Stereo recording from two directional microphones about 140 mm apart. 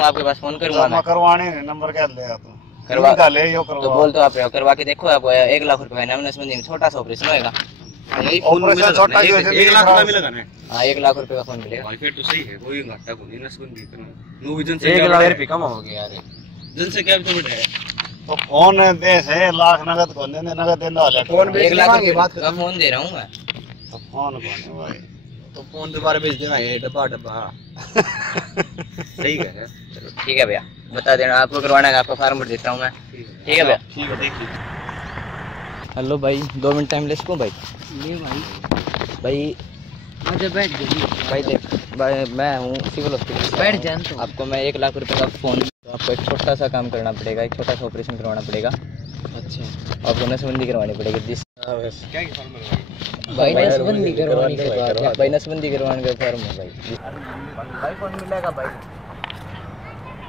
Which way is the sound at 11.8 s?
90° right.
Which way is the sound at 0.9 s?
35° right (ahead or behind).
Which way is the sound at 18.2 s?
60° right (ahead or behind).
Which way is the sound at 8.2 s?
50° right (ahead or behind).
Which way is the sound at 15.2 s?
15° right (ahead or behind).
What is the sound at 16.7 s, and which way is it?
Speech, 90° right.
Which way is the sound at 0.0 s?
10° left (ahead or behind).